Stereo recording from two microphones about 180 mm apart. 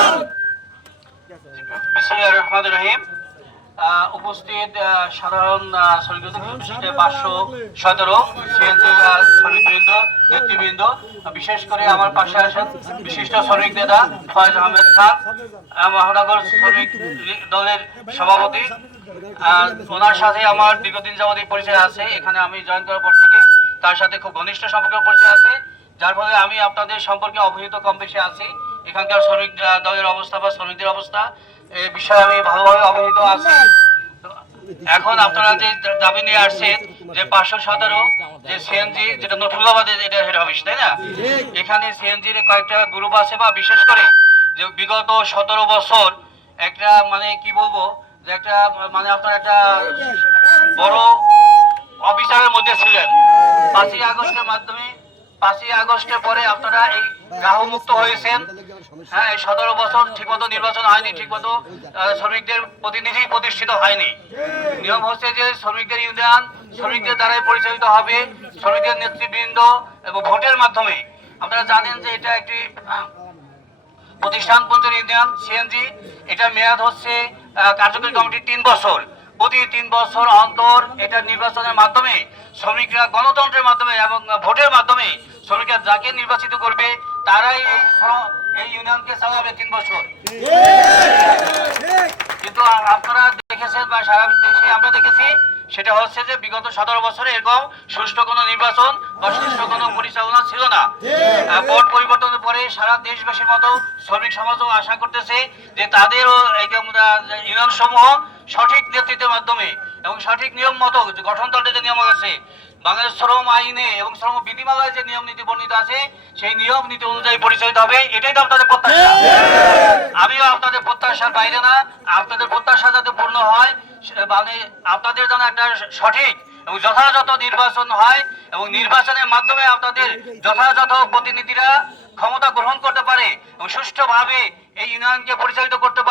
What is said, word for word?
বিসমিল্লাহির রহমানির রহিম। উপস্থিত সাধারণ স্বর্গীয় পাঁচশো সতেরো সিএনজি শ্রমিকবৃন্দ, নেতৃবৃন্দ, বিশেষ করে আমার পাশে আসেন বিশিষ্ট শ্রমিক নেতা ফয়েজ আহমেদ খান, মহানগর শ্রমিক দলের সভাপতি। ওনার সাথে আমার দীর্ঘদিন যাবতীয় পরিচয় আছে, এখানে আমি জয়েন করার পর থেকে তার সাথে খুব ঘনিষ্ঠ সম্পর্কের পরিচয় আছে, যার ফলে আমি আপনাদের সম্পর্কে অবহিত কম বেশি আছি। এখানকার শ্রমিক দলের অবস্থা বা শ্রমিকদের অবস্থা এই বিষয়ে আমি ভালোভাবে অবহিত আছি। এখন আপনারা যে দাবি নিয়ে আসছেন যে পাঁচশো সতেরো যে সিএনজি, যেটা নতুল্লাবাদে এটা হেড অফিস, তাই না? এখানে সিএনজির কয়েকটা গ্রুপ আছে, বা বিশেষ করে যে বিগত সতেরো বছর একটা মানে কি বলবো যে একটা মানে আপনার একটা বড় অফিসারের মধ্যে ছিলেন। পাঁচই আগস্টের মাধ্যমে পাঁচই আগস্টের পরে আপনারা এই রাহুমুক্ত হয়েছেন। হ্যাঁ, এই সতেরো বছর ঠিকমতো নির্বাচন হয়নি, ঠিকমতো শ্রমিকদের প্রতিনিধি প্রতিষ্ঠিত হয়নি। নিয়ম হচ্ছে যে শ্রমিকদের ইউনিয়ন শ্রমিকদের দ্বারাই পরিচালিত হবে, শ্রমিকদের নেতৃবৃন্দ এবং ভোটের মাধ্যমে। আপনারা জানেন যে এটা একটি প্রতিষ্ঠানপঞ্জের ইউনিয়ন সিএনজি, এটা মেয়াদ হচ্ছে কার্যকরী কমিটির তিন বছর। প্রতি তিন বছর অন্তর এটা নির্বাচনের মাধ্যমে শ্রমিকরা গণতন্ত্রের মাধ্যমে এবং ভোটের মাধ্যমে শ্রমিকরা যাকে নির্বাচিত করবে তারাই এই ইউনিয়নকে চালাবে তিন বছর। কিন্তু আপনারা দেখেছেন বা সারা দেশে আমরা দেখেছি, সেটা হচ্ছে যে বিগত সতেরো বছরে এরকম সুষ্ঠু কোনো নির্বাচন বা সুষ্ঠু কোনো পরিচালনা ছিল না। ভোট পরিবর্তনের পরে সারা দেশবাসীর মতো শ্রমিক সমাজও আশা করতেছে যে তাদেরও ইউনিয়ন সমূহ সঠিক নেতৃত্বের মাধ্যমে এবং সঠিক নিয়ম মতো গঠনতন্ত্রের যে নিয়ম আছে, বাংলাদেশ শ্রম আইনে এবং শ্রম বিধিমালায় যে নিয়ম নীতি বর্ণিত আছে, সেই নিয়ম নীতি অনুযায়ী পরিচালিত হবে। এটাই তো আপনাদের প্রত্যাশা। আমিও আপনাদের প্রত্যাশার বাইরে না। আপনাদের প্রত্যাশা যাতে পূর্ণ হয়, মানে আপনাদের যেন একটা সঠিক এবং যথাযথ নির্বাচন হয় এবং নির্বাচনের মাধ্যমে আপনাদের যথাযথ প্রতিনিধিরা ক্ষমতা গ্রহণ করতে পারে এবং সুষ্ঠুভাবে এই ইউনিয়নকে পরিচালিত করতে পারে।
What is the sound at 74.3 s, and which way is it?
A man's voice, centre (ahead or behind).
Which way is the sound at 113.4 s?
5° right (ahead or behind).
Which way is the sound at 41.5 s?
5° left (ahead or behind).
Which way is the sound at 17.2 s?
Centre (ahead or behind).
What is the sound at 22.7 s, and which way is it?
A man's voice, 5° left (ahead or behind).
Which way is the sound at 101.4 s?
Centre (ahead or behind).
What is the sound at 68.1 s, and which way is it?
A man's voice, centre (ahead or behind).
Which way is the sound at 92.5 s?
Centre (ahead or behind).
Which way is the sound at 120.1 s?
Centre (ahead or behind).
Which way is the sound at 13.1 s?
Centre (ahead or behind).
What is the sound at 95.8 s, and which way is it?
Speech, centre (ahead or behind).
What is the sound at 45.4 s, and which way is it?
A man's voice, centre (ahead or behind).